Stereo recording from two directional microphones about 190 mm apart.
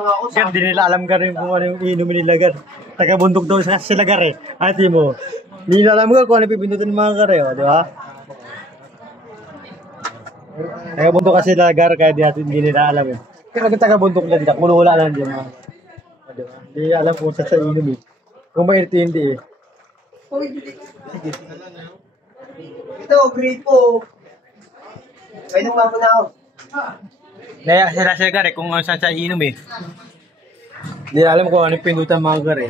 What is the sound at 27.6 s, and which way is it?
A man's voice, 20° right (ahead or behind).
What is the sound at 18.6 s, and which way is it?
A man's voice, 25° right (ahead or behind).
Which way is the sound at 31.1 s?
20° right (ahead or behind).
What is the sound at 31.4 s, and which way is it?
A man's voice, 30° right (ahead or behind).